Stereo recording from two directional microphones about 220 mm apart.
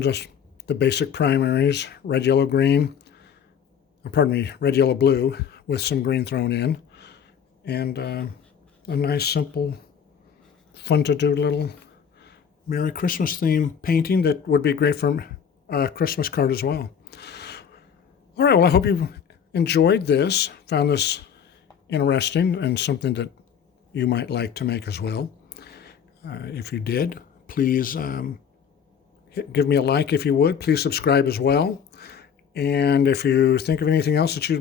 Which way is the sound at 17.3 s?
50° left (ahead or behind).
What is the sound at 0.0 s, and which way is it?
Speech, 50° left (ahead or behind).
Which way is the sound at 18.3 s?
45° left (ahead or behind).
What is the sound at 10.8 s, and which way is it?
Speech, 50° left (ahead or behind).